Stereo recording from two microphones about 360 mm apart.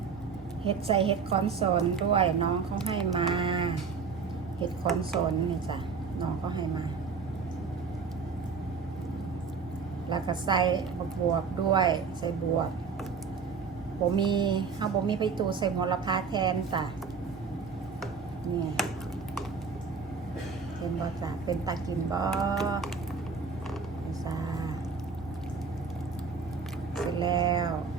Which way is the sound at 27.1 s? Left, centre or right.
Centre.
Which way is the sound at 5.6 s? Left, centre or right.
Centre.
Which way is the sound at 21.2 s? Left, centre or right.
Centre.